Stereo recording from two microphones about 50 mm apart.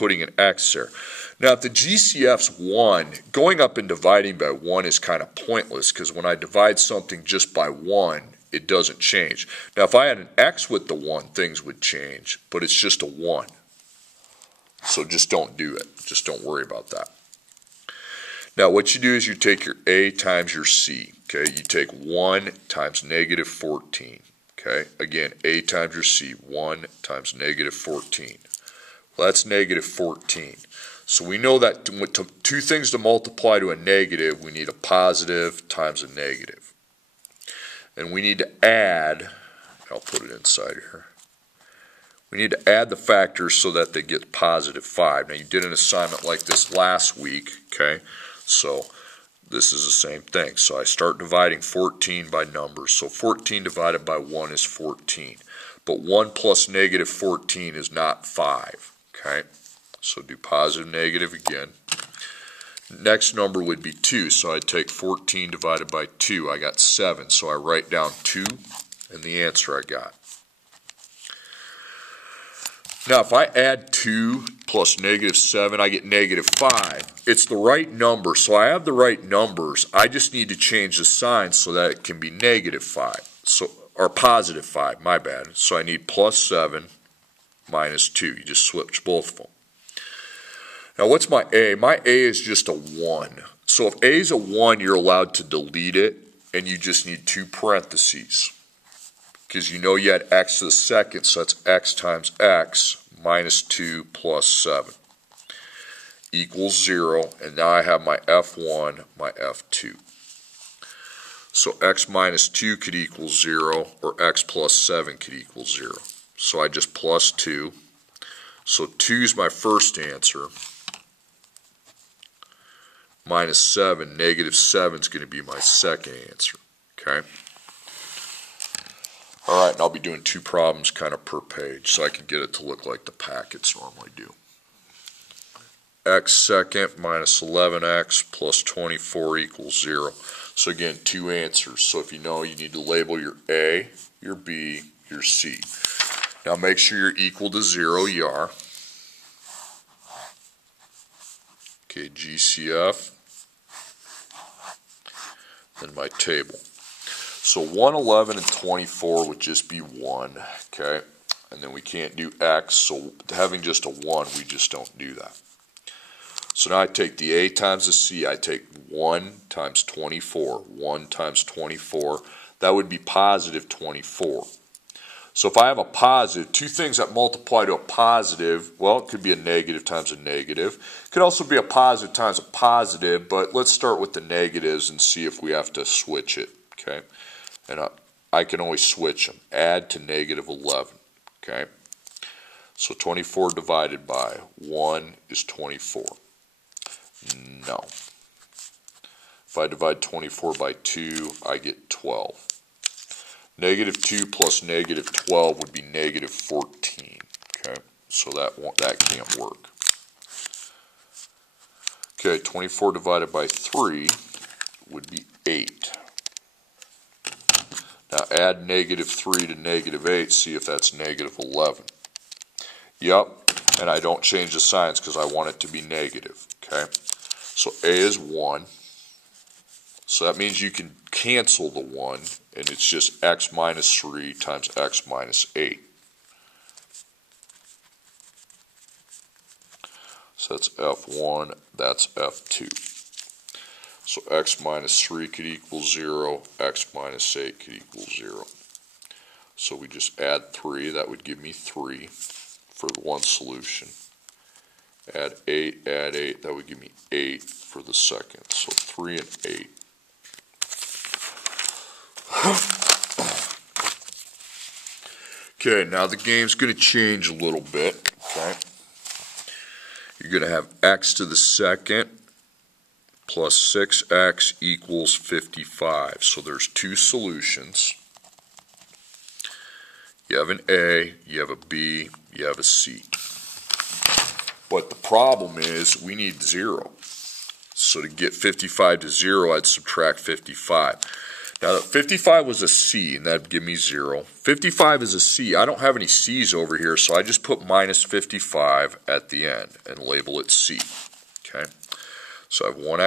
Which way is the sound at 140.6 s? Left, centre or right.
Left.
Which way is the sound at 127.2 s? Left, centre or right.
Right.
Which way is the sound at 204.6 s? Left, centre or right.
Left.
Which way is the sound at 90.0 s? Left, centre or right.
Left.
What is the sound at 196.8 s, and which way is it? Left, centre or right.
Scissors, centre.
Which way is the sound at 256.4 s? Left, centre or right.
Centre.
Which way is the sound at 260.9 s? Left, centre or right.
Right.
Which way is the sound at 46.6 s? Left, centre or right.
Centre.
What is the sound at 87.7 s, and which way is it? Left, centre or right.
Speech, left.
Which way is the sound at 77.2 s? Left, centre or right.
Left.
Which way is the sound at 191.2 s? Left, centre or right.
Left.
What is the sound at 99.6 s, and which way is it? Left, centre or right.
Speech, centre.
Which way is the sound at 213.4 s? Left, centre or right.
Left.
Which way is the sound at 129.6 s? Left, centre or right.
Centre.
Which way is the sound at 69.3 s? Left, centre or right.
Left.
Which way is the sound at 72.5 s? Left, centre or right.
Centre.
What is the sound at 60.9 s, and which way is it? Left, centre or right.
Speech, centre.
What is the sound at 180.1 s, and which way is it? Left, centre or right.
Speech, left.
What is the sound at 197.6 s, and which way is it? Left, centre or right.
Speech, left.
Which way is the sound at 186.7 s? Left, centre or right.
Left.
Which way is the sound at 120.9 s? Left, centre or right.
Right.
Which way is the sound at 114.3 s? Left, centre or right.
Centre.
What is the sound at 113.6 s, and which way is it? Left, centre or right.
Speech, right.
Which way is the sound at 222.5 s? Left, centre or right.
Left.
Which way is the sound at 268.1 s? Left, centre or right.
Centre.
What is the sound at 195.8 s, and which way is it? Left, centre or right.
Speech, left.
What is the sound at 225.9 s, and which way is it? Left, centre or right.
Speech, left.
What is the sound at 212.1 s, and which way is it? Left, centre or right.
Speech, left.